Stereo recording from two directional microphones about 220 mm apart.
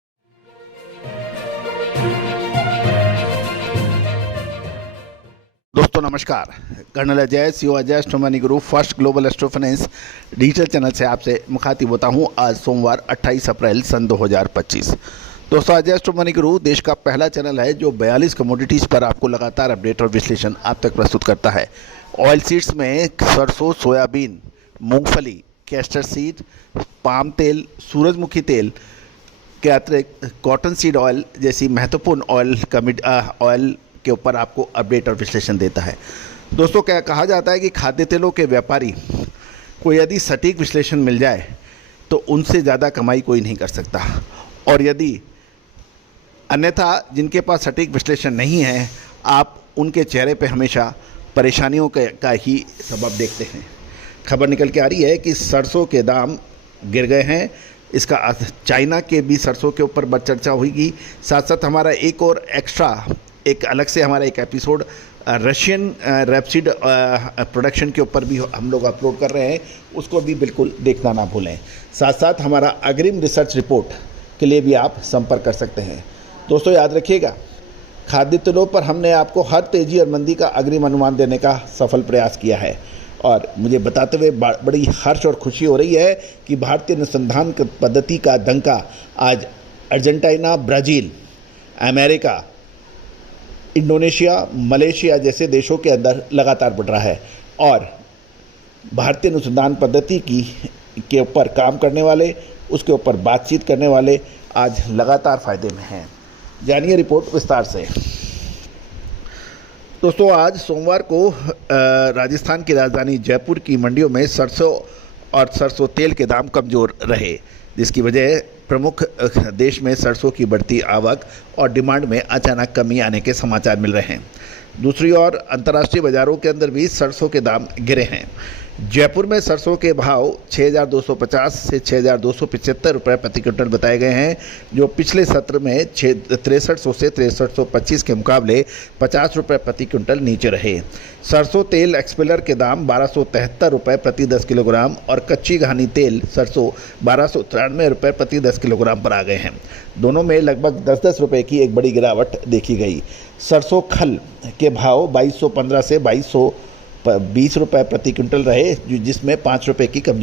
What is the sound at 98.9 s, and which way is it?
A man's voice, 35° right (ahead or behind).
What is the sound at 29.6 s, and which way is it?
A man's voice, 50° right (ahead or behind).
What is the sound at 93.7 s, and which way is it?
A man's voice, 35° right (ahead or behind).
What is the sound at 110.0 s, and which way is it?
A man's voice, 40° right (ahead or behind).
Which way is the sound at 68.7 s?
35° right (ahead or behind).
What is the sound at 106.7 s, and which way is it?
Speech, 40° right (ahead or behind).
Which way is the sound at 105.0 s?
25° right (ahead or behind).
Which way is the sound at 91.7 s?
40° right (ahead or behind).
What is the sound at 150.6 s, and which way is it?
A man's voice, 20° right (ahead or behind).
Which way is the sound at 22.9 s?
50° right (ahead or behind).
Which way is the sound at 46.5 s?
50° right (ahead or behind).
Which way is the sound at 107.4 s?
15° right (ahead or behind).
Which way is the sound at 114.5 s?
45° right (ahead or behind).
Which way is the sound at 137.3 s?
40° right (ahead or behind).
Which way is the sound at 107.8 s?
35° right (ahead or behind).